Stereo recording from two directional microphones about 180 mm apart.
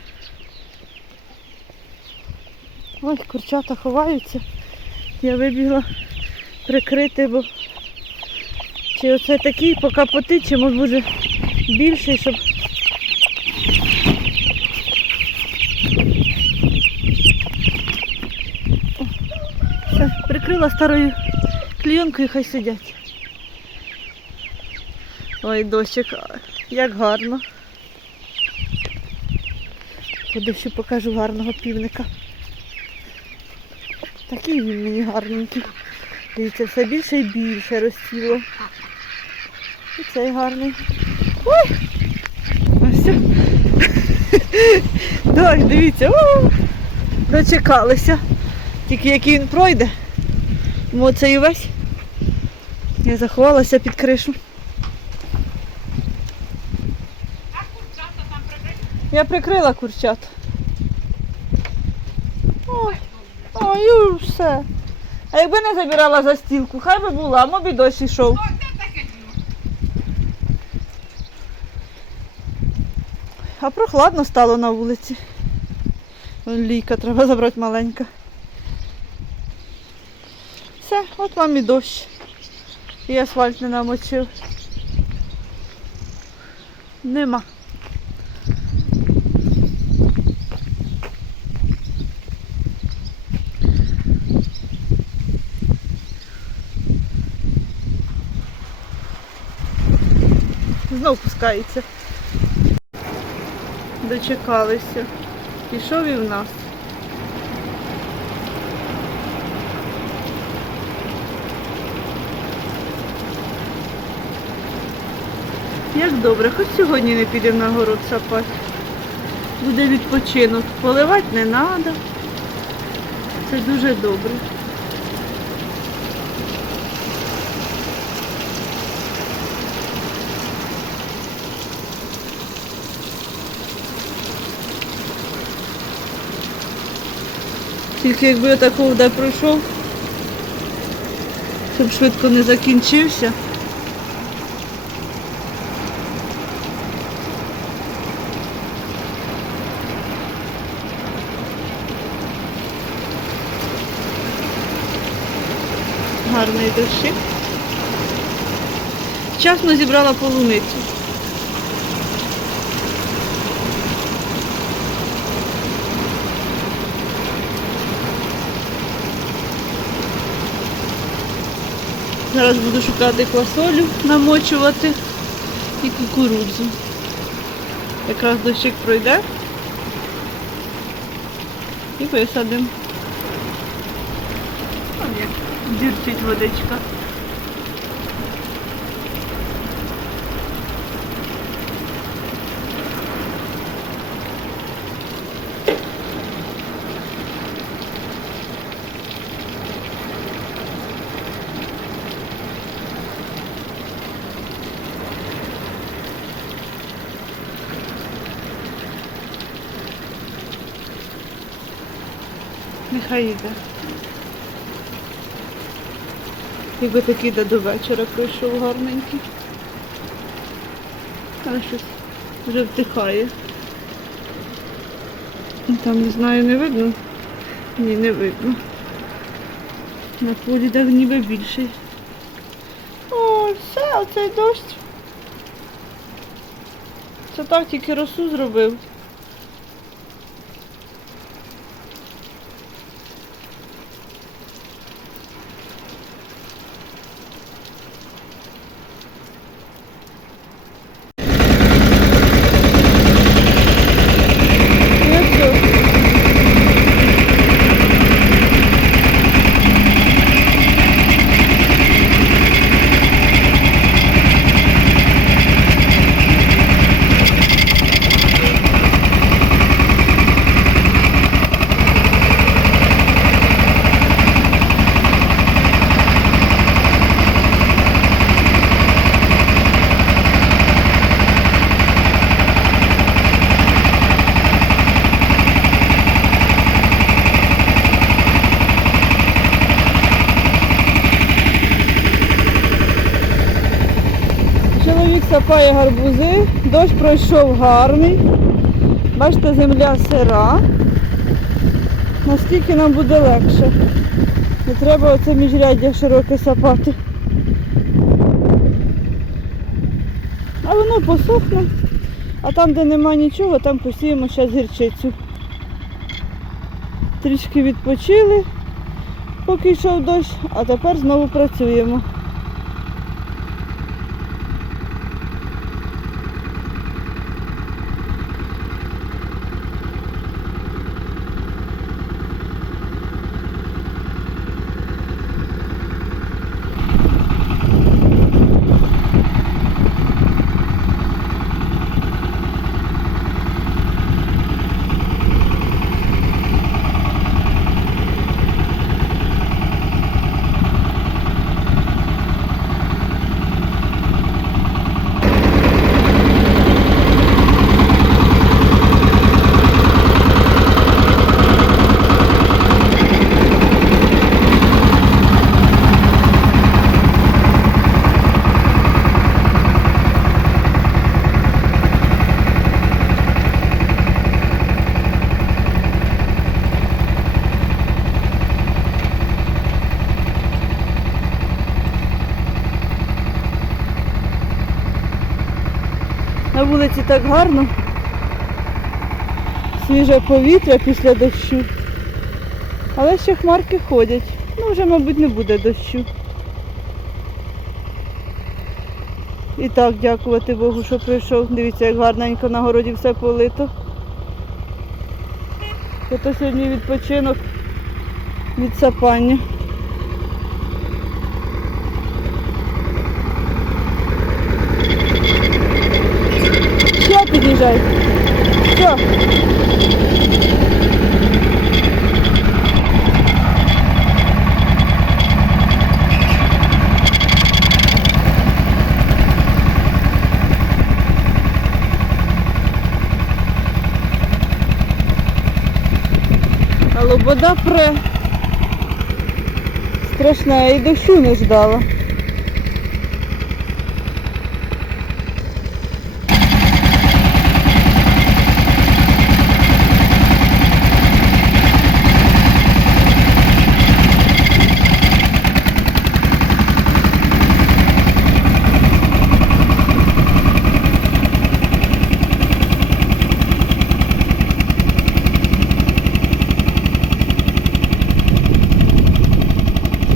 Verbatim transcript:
Ой, курчата ховаються. Я вибігла прикрити, бо чи оце такий поки потить, чи може буде більший, щоб все, прикрила старою клійонкою, хай сидять. Ой, дощик, як гарно. Подивлюся, покажу гарного півника. Такий він мені гарненький. Дивіться, все більше і більше розцвіло. І цей гарний. Ой! Ось все. Так, дивіться, о, дочекалися. Тільки який він пройде. Оцей увесь. Я заховалася під кришу. Я прикрила курчат. Ой, ой, все. А якби не забирала за стілку, хай би була, а мобі дощ йшов. А прохладно стало на вулиці. Лійка, треба забрати маленька. Все, от вам і дощ. І асфальт не намочив. Нема. Знов пускається. Дочекалися. Пішов і в нас. Як добре, хоч сьогодні не підемо на город сапати. Буде відпочинок. Поливати не треба. Це дуже добре. Тільки якби отакого де пройшов, щоб швидко не закінчився. Гарний дощик. Вчасно зібрала полуницю. Зараз буду шукати квасолю, намочувати і кукурудзу. Якраз дощик пройде і висадимо. Ось як дзюрчить водичка. Нехай йде. Якби такий до вечора пройшов гарненький. Але щось вже втихає. Там, не знаю, не видно? Ні, не видно. На полі так ніби більший. О, все, оцей дощ. Це так тільки росу зробив. Сапає гарбузи, дощ пройшов гарний. Бачите, земля сира. Наскільки нам буде легше. Не треба оце міжряддя широке сапати. А воно посохне. А там, де нема нічого, там посіємо зараз гірчицю. Трішки відпочили, поки йшов дощ, а тепер знову працюємо. На вулиці так гарно, свіже повітря після дощу, але ще хмарки ходять, ну вже, мабуть, не буде дощу. І так, дякувати Богу, що прийшов. Дивіться, як гарненько на городі все полито. Ото сьогодні відпочинок від сапання. Все, під'їжджай. Все. А лобода пре. Страшна, і дощу не ждала.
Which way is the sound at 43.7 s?
15° left (ahead or behind).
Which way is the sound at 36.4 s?
15° left (ahead or behind).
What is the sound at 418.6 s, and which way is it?
Vehicle, 25° left (ahead or behind).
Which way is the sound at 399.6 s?
15° left (ahead or behind).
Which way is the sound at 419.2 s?
25° left (ahead or behind).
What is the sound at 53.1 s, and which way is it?
Speech, 35° left (ahead or behind).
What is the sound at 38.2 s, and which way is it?
Duck, 65° left (ahead or behind).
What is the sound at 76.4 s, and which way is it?
Speech, 5° left (ahead or behind).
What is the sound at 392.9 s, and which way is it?
Speech, 20° left (ahead or behind).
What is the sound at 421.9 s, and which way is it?
Vehicle, 20° left (ahead or behind).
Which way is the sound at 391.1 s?
80° left.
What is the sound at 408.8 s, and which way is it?
Speech, 35° left (ahead or behind).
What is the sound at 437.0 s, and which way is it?
Speech, 25° left (ahead or behind).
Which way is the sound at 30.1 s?
40° left (ahead or behind).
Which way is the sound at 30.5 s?
20° left (ahead or behind).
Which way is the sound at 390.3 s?
20° left (ahead or behind).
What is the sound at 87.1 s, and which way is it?
Speech, 10° left (ahead or behind).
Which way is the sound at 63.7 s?
10° left (ahead or behind).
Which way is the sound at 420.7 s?
20° left (ahead or behind).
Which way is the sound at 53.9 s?
15° left (ahead or behind).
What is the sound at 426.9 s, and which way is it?
Vehicle, 30° left (ahead or behind).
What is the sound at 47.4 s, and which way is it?
Speech, 15° left (ahead or behind).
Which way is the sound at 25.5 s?
30° left (ahead or behind).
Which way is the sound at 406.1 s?
60° left (ahead or behind).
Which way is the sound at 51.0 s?
10° left (ahead or behind).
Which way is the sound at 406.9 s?
35° left (ahead or behind).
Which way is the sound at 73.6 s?
15° left (ahead or behind).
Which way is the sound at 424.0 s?
10° left (ahead or behind).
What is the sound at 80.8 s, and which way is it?
Speech, 10° left (ahead or behind).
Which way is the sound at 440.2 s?
20° left (ahead or behind).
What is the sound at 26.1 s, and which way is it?
Speech, 10° left (ahead or behind).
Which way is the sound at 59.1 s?
20° left (ahead or behind).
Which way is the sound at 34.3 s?
15° left (ahead or behind).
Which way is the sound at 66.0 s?
5° left (ahead or behind).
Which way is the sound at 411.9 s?
25° left (ahead or behind).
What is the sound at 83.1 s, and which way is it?
Speech, 10° left (ahead or behind).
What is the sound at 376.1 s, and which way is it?
Vehicle, 15° left (ahead or behind).